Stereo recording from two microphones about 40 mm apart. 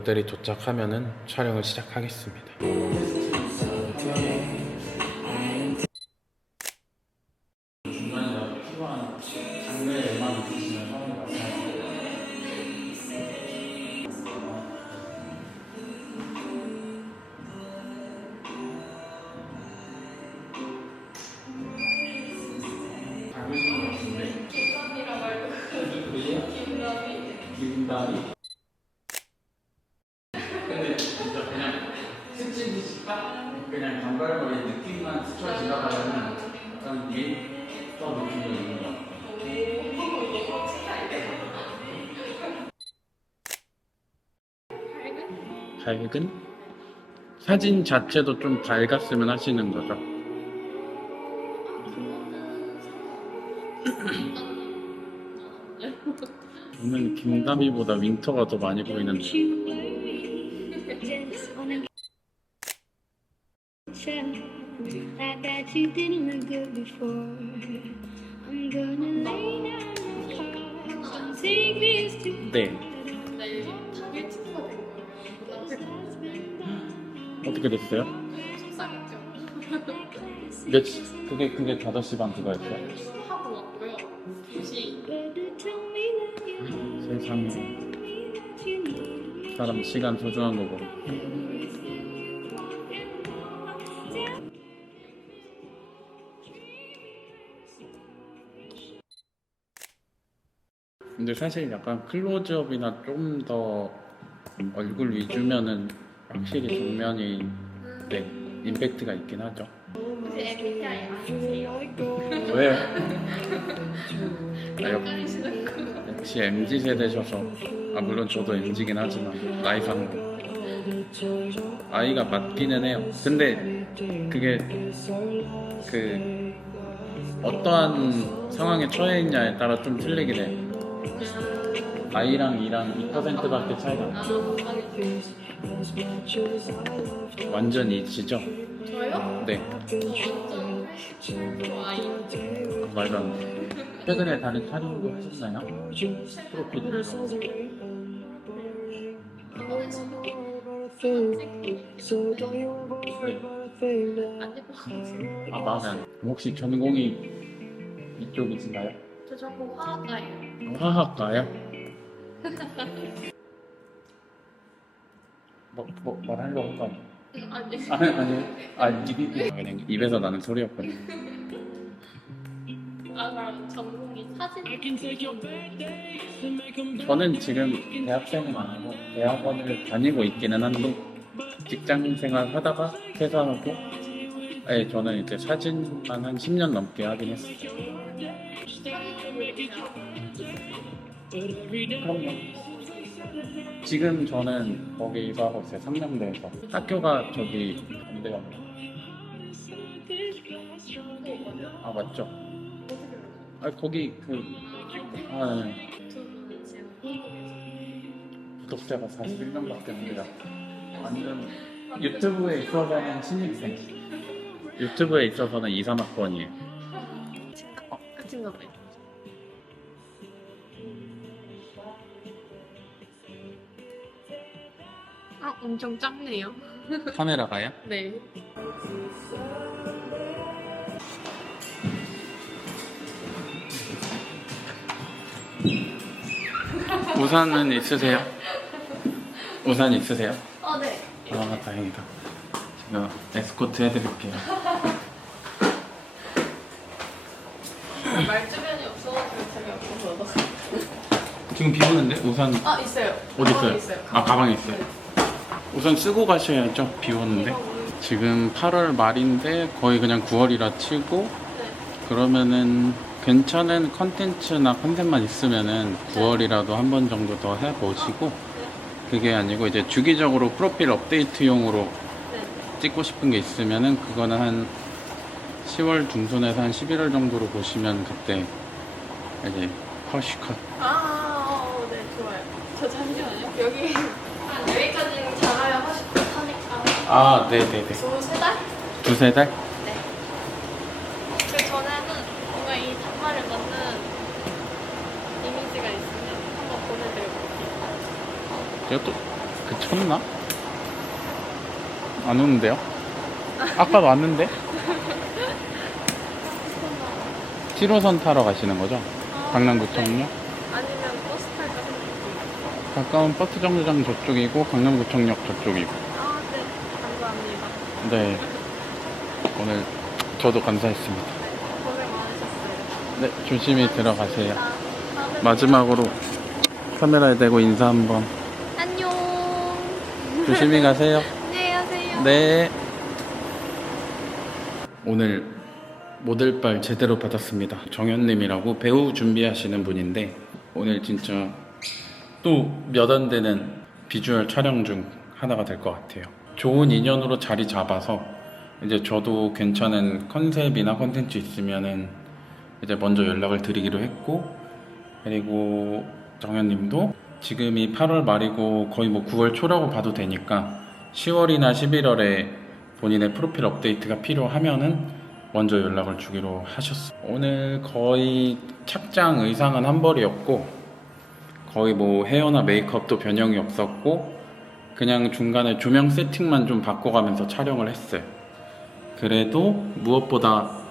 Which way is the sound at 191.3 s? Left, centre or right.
Left.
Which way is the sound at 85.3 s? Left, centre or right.
Centre.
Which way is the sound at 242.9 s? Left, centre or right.
Centre.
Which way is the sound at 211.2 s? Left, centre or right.
Centre.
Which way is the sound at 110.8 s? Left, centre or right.
Centre.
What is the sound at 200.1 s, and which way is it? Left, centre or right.
Music, left.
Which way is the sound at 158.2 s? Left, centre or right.
Centre.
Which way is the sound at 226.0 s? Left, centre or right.
Centre.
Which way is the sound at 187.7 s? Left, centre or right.
Left.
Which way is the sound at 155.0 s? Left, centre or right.
Centre.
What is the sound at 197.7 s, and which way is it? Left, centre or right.
Speech, centre.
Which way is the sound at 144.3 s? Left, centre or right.
Centre.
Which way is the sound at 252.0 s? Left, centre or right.
Centre.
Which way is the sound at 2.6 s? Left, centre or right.
Right.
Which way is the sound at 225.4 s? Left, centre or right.
Centre.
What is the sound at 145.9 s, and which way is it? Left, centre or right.
Speech, left.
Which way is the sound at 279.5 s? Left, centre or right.
Centre.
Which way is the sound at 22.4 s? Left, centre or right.
Left.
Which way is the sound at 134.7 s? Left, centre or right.
Centre.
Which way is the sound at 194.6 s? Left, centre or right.
Left.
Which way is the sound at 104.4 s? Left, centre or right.
Centre.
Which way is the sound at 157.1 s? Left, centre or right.
Centre.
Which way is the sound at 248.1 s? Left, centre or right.
Centre.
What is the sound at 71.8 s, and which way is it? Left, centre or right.
Music, left.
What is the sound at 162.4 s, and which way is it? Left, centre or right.
Speech, centre.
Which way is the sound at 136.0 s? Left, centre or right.
Centre.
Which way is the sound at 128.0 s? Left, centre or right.
Left.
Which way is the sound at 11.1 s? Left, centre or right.
Centre.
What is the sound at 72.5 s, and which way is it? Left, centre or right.
Music, centre.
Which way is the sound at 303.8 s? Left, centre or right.
Centre.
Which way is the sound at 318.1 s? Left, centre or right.
Centre.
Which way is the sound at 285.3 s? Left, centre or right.
Centre.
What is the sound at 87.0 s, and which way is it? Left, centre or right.
Music, centre.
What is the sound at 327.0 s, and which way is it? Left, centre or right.
Speech, right.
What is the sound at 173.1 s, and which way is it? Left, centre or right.
Music, centre.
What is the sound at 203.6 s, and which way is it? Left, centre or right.
A man's voice, centre.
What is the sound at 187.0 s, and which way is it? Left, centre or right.
Speech, centre.